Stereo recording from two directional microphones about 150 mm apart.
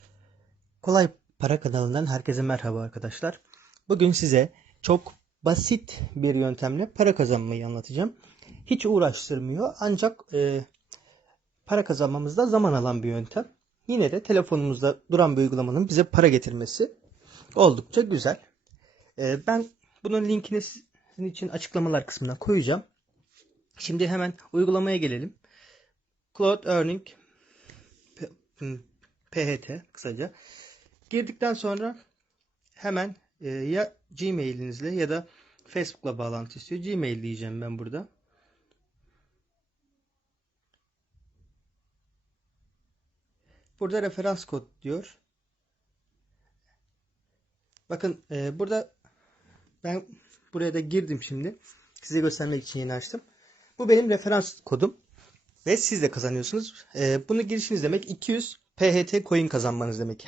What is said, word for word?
Kolay Para kanalından herkese merhaba arkadaşlar. Bugün size çok basit bir yöntemle para kazanmayı anlatacağım. Hiç uğraştırmıyor ancak e, para kazanmamızda zaman alan bir yöntem. Yine de telefonumuzda duran bir uygulamanın bize para getirmesi oldukça güzel. E, ben bunun linkini sizin için açıklamalar kısmına koyacağım. Şimdi hemen uygulamaya gelelim. Cloud Earning P H T kısaca. Girdikten sonra hemen e, ya Gmail'inizle ya da Facebook'la bağlantı istiyor. Gmail diyeceğim ben burada. Burada referans kod diyor. Bakın e, burada ben buraya da girdim şimdi. Size göstermek için yeni açtım. Bu benim referans kodum. Ve siz de kazanıyorsunuz. E, bunu girişiniz demek iki yüz P H T coin kazanmanız demek.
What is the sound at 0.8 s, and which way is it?
Speech, 25° right (ahead or behind).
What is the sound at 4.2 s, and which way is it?
Speech, 55° right (ahead or behind).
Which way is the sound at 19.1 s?
15° right (ahead or behind).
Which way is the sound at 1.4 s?
45° right (ahead or behind).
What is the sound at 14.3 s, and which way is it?
Speech, 10° right (ahead or behind).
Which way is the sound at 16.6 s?
30° right (ahead or behind).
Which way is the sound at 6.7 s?
45° right (ahead or behind).